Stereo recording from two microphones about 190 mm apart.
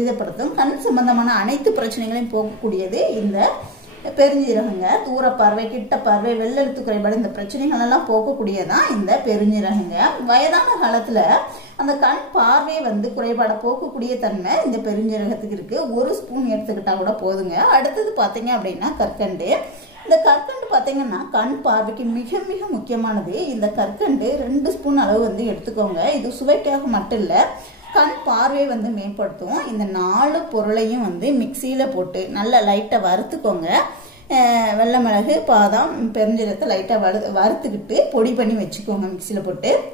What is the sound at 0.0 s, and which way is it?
A woman's voice, 55° right (ahead or behind).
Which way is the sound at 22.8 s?
60° right (ahead or behind).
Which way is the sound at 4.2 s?
60° right (ahead or behind).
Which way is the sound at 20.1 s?
60° right (ahead or behind).